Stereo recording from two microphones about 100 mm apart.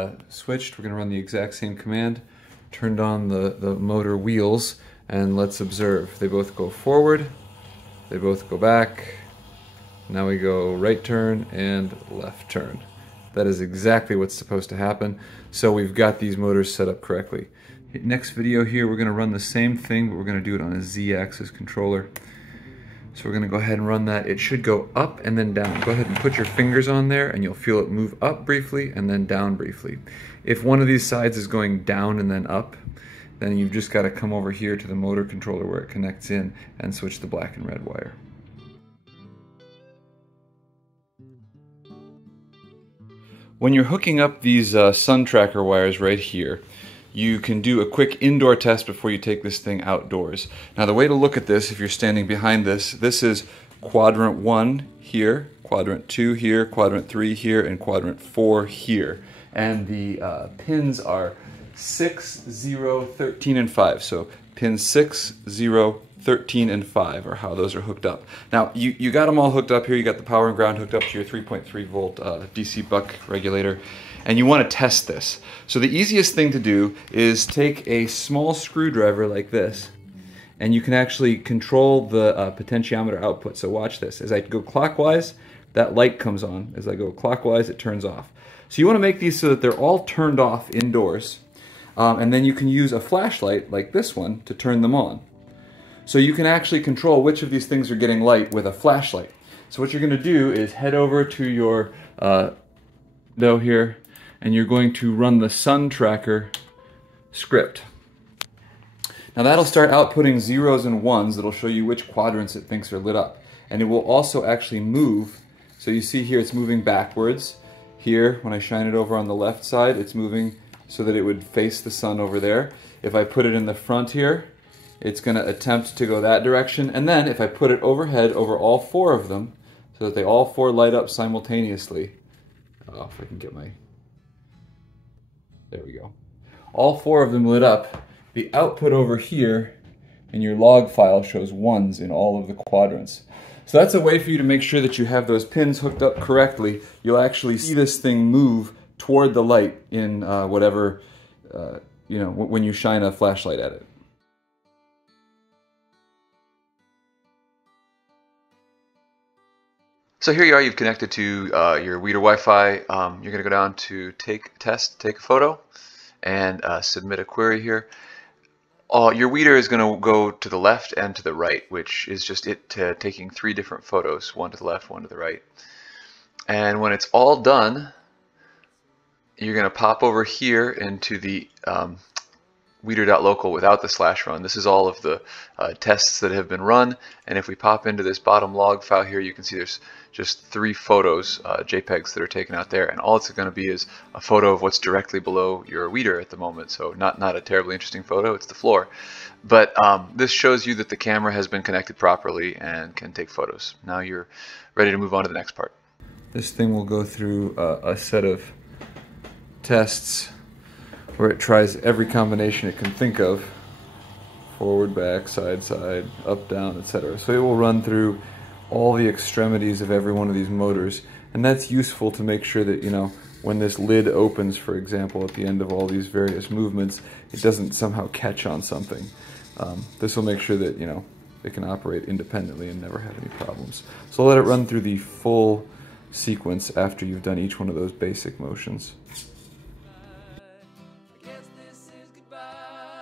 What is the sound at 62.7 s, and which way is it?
Speech, 35° right (ahead or behind).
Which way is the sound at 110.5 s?
35° left (ahead or behind).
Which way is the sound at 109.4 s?
50° left (ahead or behind).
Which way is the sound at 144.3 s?
90° left.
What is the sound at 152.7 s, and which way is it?
Speech, 65° left (ahead or behind).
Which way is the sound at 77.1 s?
Centre (ahead or behind).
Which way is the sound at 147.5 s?
90° left.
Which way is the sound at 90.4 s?
40° left (ahead or behind).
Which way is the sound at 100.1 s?
15° left (ahead or behind).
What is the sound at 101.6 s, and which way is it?
Speech, 30° right (ahead or behind).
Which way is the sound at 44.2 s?
20° left (ahead or behind).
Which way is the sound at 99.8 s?
40° left (ahead or behind).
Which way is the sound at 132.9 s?
40° left (ahead or behind).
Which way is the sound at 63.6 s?
5° right (ahead or behind).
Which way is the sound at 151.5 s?
45° left (ahead or behind).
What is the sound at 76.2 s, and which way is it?
Speech, 10° right (ahead or behind).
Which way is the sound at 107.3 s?
20° right (ahead or behind).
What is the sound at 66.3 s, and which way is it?
Speech, 5° right (ahead or behind).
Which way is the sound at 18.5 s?
10° left (ahead or behind).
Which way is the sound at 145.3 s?
40° left (ahead or behind).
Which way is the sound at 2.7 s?
10° left (ahead or behind).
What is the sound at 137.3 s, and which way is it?
Speech, 50° left (ahead or behind).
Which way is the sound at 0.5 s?
Centre (ahead or behind).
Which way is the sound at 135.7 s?
45° left (ahead or behind).